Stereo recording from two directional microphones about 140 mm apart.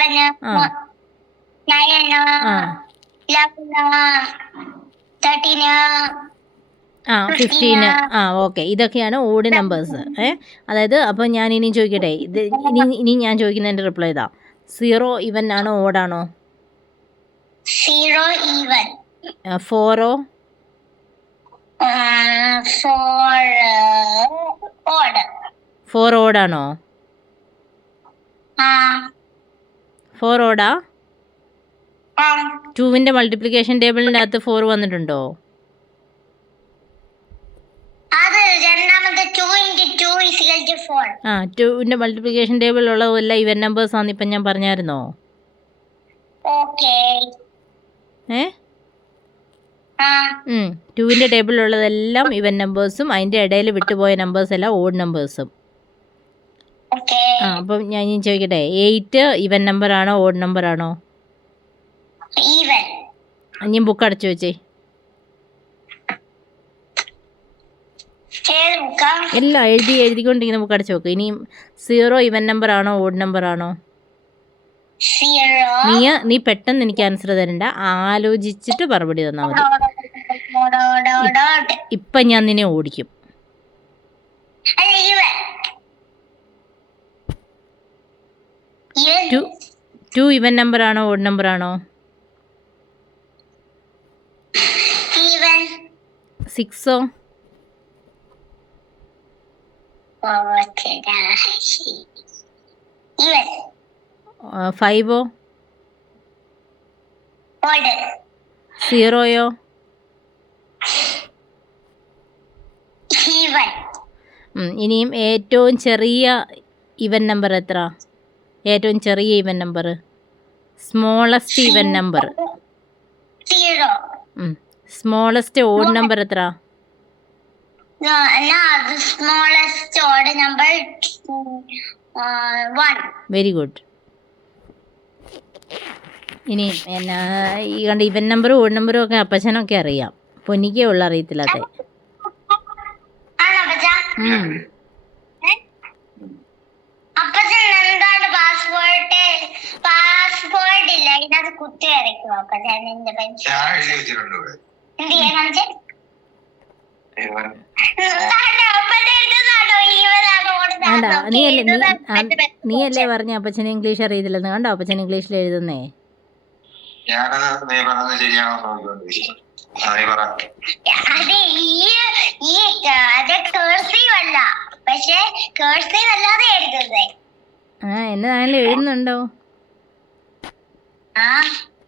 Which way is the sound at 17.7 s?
90° right.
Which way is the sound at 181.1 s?
5° right (ahead or behind).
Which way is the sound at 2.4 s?
Centre (ahead or behind).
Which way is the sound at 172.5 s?
Centre (ahead or behind).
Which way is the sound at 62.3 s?
90° right.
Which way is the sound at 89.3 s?
5° right (ahead or behind).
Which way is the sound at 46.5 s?
90° right.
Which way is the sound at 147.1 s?
5° right (ahead or behind).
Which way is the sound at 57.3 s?
Centre (ahead or behind).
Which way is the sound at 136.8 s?
20° right (ahead or behind).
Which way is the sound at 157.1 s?
10° right (ahead or behind).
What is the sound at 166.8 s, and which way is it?
Mantra, 5° right (ahead or behind).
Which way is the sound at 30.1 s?
Centre (ahead or behind).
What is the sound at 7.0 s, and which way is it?
A woman's voice, centre (ahead or behind).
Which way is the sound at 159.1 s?
5° right (ahead or behind).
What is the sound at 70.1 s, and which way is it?
Speech, 5° left (ahead or behind).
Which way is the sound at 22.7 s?
Centre (ahead or behind).